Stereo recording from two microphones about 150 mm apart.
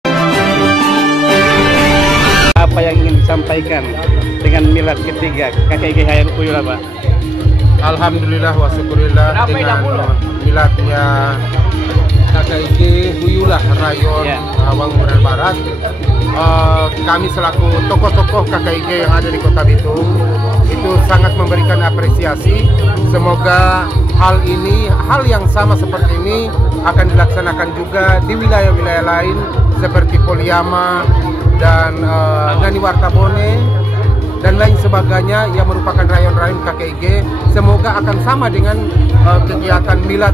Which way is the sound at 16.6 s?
15° left (ahead or behind).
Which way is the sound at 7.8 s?
10° left (ahead or behind).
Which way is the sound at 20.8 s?
10° left (ahead or behind).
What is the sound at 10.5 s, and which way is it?
Speech, 15° left (ahead or behind).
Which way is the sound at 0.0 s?
Centre (ahead or behind).